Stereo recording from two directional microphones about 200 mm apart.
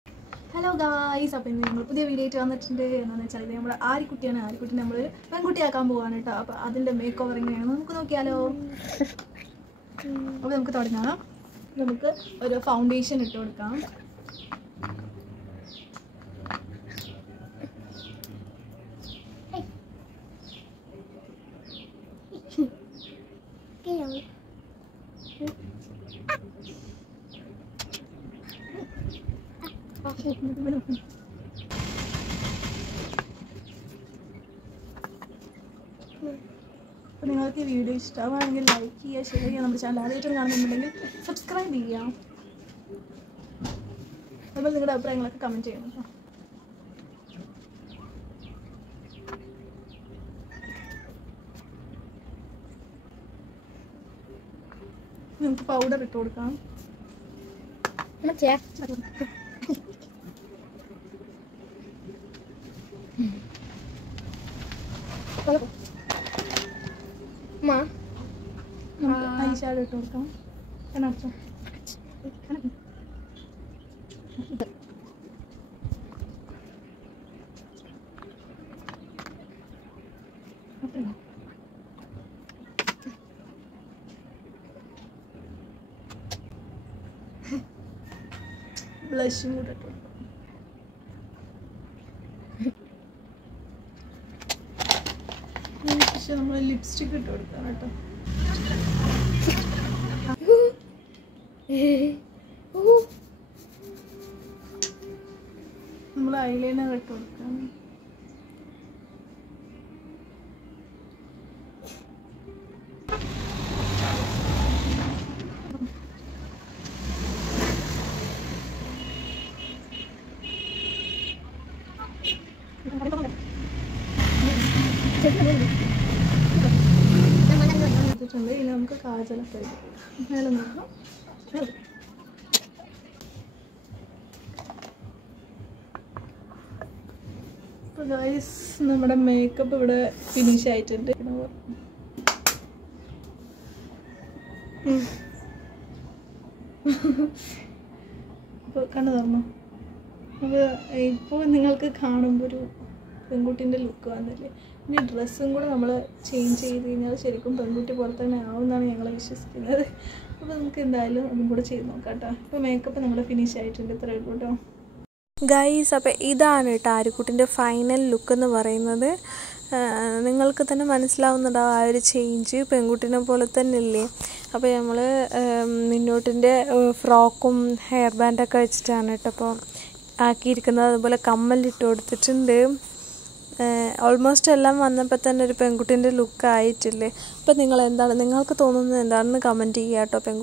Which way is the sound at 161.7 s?
10° left (ahead or behind).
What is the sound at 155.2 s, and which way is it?
A woman's voice, 25° right (ahead or behind).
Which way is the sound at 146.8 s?
25° left (ahead or behind).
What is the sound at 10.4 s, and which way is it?
A woman's voice, 15° right (ahead or behind).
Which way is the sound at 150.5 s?
35° right (ahead or behind).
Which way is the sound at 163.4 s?
30° right (ahead or behind).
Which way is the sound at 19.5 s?
Centre (ahead or behind).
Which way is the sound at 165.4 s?
10° right (ahead or behind).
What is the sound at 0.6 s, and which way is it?
A woman's voice, 15° right (ahead or behind).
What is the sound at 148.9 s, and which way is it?
Speech, 35° right (ahead or behind).